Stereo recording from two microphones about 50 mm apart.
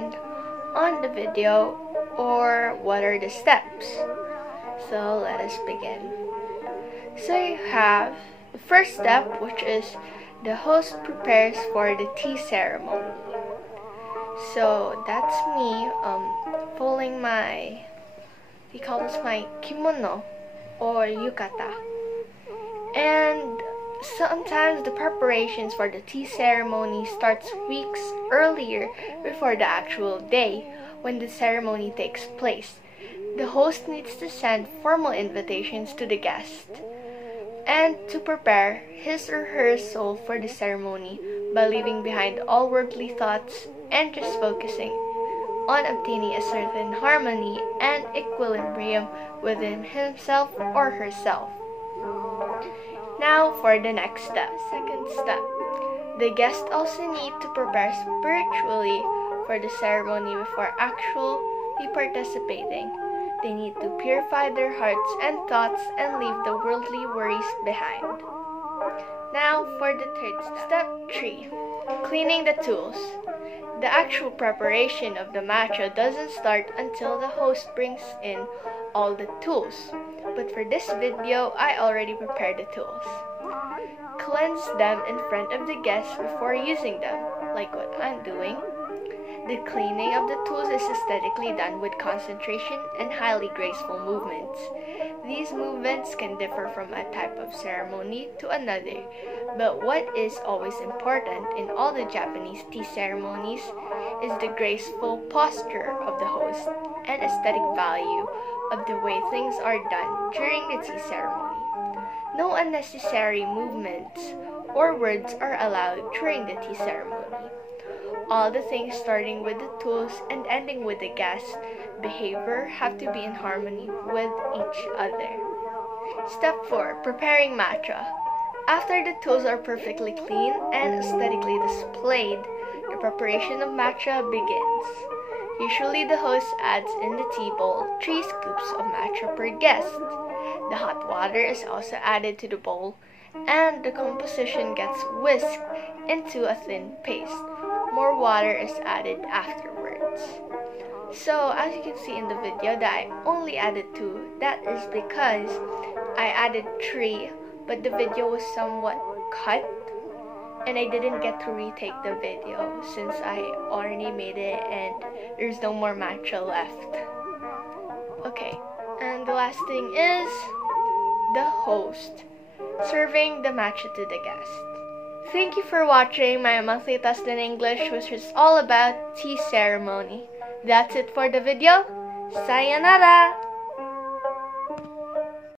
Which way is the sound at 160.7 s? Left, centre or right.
Centre.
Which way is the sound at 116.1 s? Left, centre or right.
Centre.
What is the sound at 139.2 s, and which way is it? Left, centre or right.
A woman's voice, centre.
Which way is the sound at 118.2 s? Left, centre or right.
Centre.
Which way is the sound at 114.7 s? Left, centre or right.
Centre.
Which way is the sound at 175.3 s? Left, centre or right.
Left.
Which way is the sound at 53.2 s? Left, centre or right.
Centre.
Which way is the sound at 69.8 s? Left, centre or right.
Centre.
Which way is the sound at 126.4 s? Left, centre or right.
Centre.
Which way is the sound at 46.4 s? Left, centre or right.
Centre.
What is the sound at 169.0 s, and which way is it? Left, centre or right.
A child's voice, centre.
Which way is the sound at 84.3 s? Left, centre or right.
Centre.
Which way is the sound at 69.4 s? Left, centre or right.
Centre.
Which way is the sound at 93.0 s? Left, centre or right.
Centre.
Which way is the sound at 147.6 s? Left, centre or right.
Centre.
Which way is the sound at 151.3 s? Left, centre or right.
Centre.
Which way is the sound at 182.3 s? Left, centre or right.
Centre.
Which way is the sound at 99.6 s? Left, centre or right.
Centre.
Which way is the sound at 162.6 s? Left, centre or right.
Centre.